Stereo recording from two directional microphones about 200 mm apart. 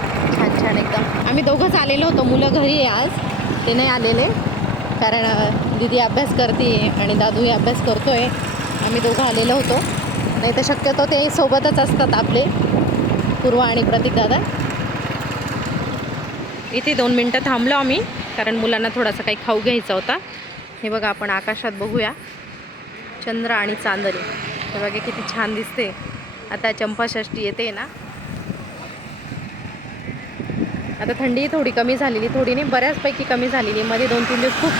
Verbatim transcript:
छान छान एकदम. आम्ही दोघंच आलेलो होतो, मुलं घरी आहे आज, ते नाही आलेले कारण दीदी अभ्यास करते आणि दादूही अभ्यास करतो आहे. आम्ही दोघं आलेलो होतो, नाही तर शक्यतो ते सोबतच असतात आपले पूर्वा आणि प्रतीक दादा. इथे दोन मिनटं थांबलो आम्ही कारण मुलांना थोडासा काही खाऊ घ्यायचा होता. हे बघा आपण आकाशात बघूया, चंद्र आणि चांदणी हे बघा किती छान दिसते. आता चंपाषष्ठी येते ना, आता थंडी थोडी कमी झालेली, थोडी नाही बऱ्याचपैकी कमी झालेली. मध्ये दोन तीन दिवस खूप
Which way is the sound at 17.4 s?
5° left (ahead or behind).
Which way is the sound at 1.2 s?
35° left (ahead or behind).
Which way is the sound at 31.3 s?
25° left (ahead or behind).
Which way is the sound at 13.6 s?
20° left (ahead or behind).